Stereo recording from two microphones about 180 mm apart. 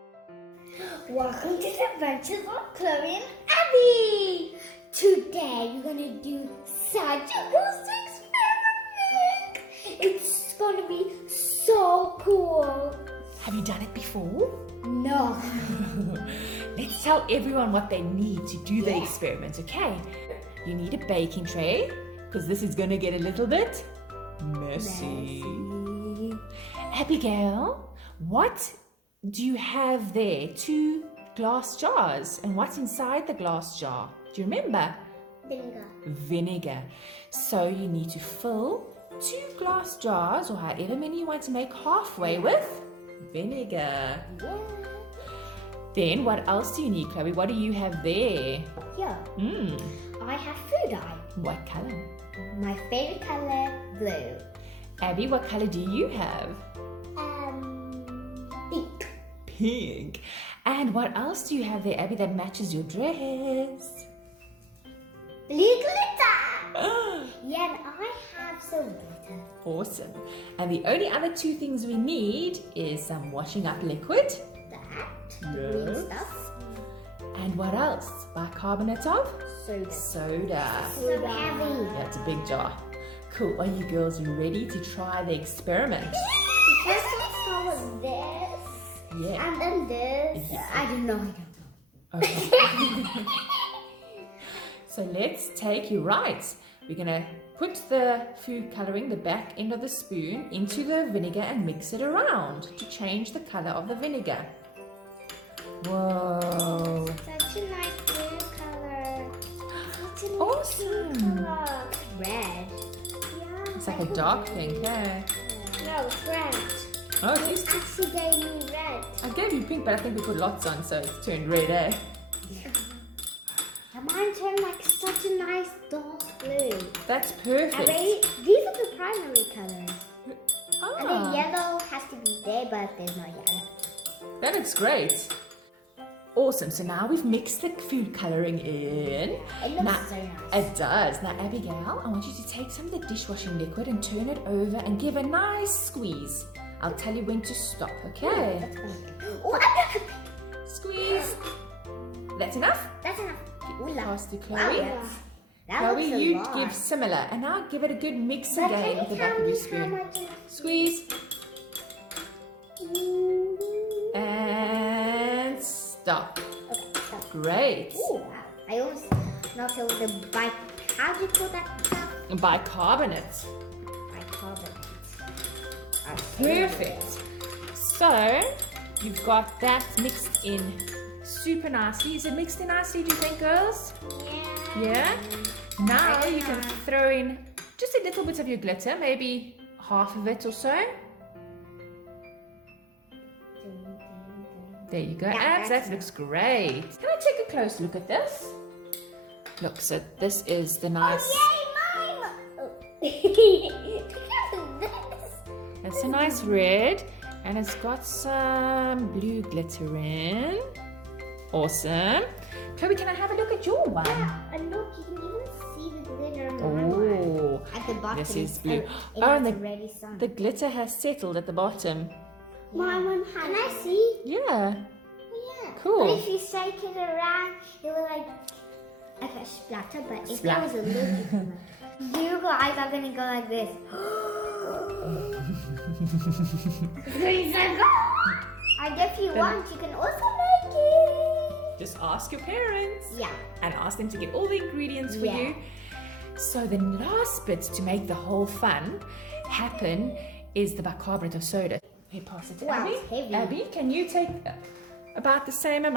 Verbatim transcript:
Welcome to the Adventures of Chloe and Abby. Today we're gonna do such a cool experiment. It's gonna be so cool. Have you done it before? No. Let's tell everyone what they need to do the yeah. experiment, okay? You need a baking tray, because this is gonna get a little bit messy. messy. Abigail, what do you have there? Two glass jars. And what's inside the glass jar? Do you remember? Vinegar. Vinegar. So you need to fill two glass jars, or however many you want to make, halfway with vinegar. Yeah. Then what else do you need, Chloe? What do you have there? Yeah. Mm. I have food dye. What color? My favorite color, blue. Abby, what color do you have? Um, pink. Pink. And what else do you have there, Abby, that matches your dress? Blue glitter. Yeah, and I have some glitter. Awesome. And the only other two things we need is some washing up liquid. That. Yes. Green stuff. And what else? Bicarbonate of? Soda. Soda. So heavy. Yeah, it's a big jar. Cool. Are you girls ready to try the experiment? First, let's start with this. Yeah. And then this. Yeah. I don't know. I don't know. Okay. So let's take you right. We're gonna put the food coloring, the back end of the spoon, into the vinegar and mix it around to change the color of the vinegar. Whoa! Such a nice blue color. Such a nice awesome. Blue color. Red. Yeah. It's like a dark pink, yeah. No, it's red. Oh, it is. Actually gave me red. I gave you pink, but I think we put lots on, so it's turned red, eh? Yeah. And mine turned like such a nice dark blue. That's perfect. They, these are the primary colors. Ah. And the yellow has to be there, but there's no yellow. That looks great. Awesome. So now we've mixed the food colouring in. It looks now, so nice. It does. Now, Abigail, I want you to take some of the dishwashing liquid and turn it over and give a nice squeeze. I'll tell you when to stop, okay? Oh, squeeze. That's enough? That's enough. Pass to Chloe. Wow, yes. Chloe, you lot. give similar. And now give it a good mix but again with the back of your spoon. Squeeze. And stop. Okay, stop. Great. Ooh, wow. I always not sure the bic. How do you call that stuff? Bicarbonate. Bicarbonate. Perfect. So you've got that mixed in super nicely. Is it mixed in nicely, do you think, girls? Yeah. Yeah? Now you can throw in just a little bit of your glitter, maybe half of it or so. There you go. Yeah, and that looks great. Can I take a close look at this? Look, so this is the nice... Oh, yay, mine! It's a nice red, and it's got some blue glitter in. Awesome. Chloe, can I have a look at your one? Yeah, and look, you can even see the glitter on my one. At the bottom. This is blue. Oh, oh and the, the glitter has settled at the bottom. My one has. Can I see? Yeah. Yeah. Cool. But if you shake it around, it will like, like a splatter, but if there was a little you guys are going to go like this. And if you want, you can also make it. Just ask your parents. Yeah. And ask them to get all the ingredients for yeah. you. So the last bit to make the whole fun happen is the bicarbonate of soda. Here, pass it to wow, Abby. Heavy. Abby, can you take about the same amount?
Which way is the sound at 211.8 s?
35° right (ahead or behind).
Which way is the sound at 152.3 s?
25° right (ahead or behind).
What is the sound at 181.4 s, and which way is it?
Speech, 55° right (ahead or behind).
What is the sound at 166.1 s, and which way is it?
Speech, 25° right (ahead or behind).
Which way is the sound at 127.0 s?
25° right (ahead or behind).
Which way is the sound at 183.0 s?
55° right (ahead or behind).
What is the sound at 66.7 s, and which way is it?
Music, 30° right (ahead or behind).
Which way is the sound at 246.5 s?
55° right (ahead or behind).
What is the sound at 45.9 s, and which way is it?
A woman's voice, 35° right (ahead or behind).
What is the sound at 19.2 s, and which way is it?
Speech, 45° right (ahead or behind).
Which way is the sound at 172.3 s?
30° right (ahead or behind).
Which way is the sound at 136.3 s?
20° right (ahead or behind).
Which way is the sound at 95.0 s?
25° right (ahead or behind).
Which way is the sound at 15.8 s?
40° right (ahead or behind).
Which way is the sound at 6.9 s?
10° left (ahead or behind).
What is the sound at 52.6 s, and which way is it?
A child's voice, 10° left (ahead or behind).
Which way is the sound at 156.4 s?
25° right (ahead or behind).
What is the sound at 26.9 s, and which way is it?
A woman's voice, 40° right (ahead or behind).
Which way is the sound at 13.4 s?
40° right (ahead or behind).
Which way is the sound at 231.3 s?
45° right (ahead or behind).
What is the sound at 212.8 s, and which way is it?
Speech, 60° right (ahead or behind).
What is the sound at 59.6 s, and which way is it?
Speech, 35° right (ahead or behind).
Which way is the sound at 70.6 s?
30° right (ahead or behind).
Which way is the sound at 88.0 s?
10° right (ahead or behind).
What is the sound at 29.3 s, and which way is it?
A woman's voice, 40° right (ahead or behind).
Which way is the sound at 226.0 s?
10° left (ahead or behind).